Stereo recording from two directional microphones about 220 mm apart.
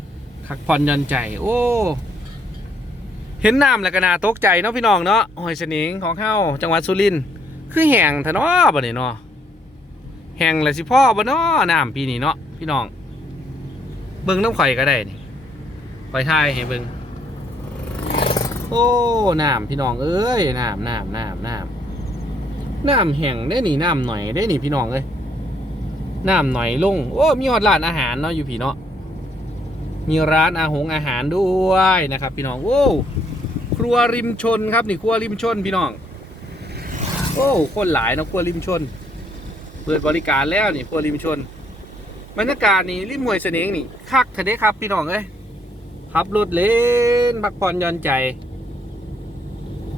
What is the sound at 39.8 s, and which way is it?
Speech, 5° left (ahead or behind).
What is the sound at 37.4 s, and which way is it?
Speech, 5° left (ahead or behind).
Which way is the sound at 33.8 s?
Centre (ahead or behind).